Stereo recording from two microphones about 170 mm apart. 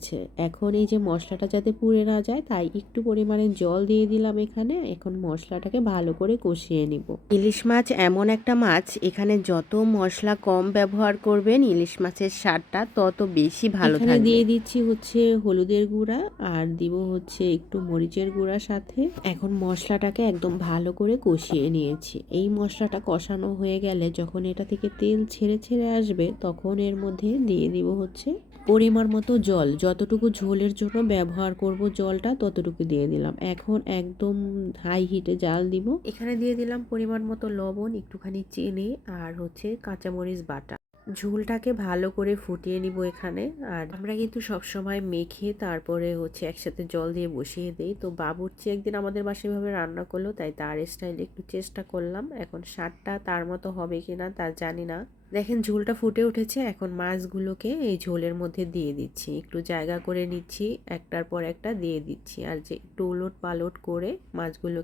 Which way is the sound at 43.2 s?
10° left (ahead or behind).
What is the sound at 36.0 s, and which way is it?
Speech, 10° left (ahead or behind).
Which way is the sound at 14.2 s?
35° left (ahead or behind).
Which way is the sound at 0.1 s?
35° left (ahead or behind).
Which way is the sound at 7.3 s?
15° left (ahead or behind).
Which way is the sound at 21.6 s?
35° left (ahead or behind).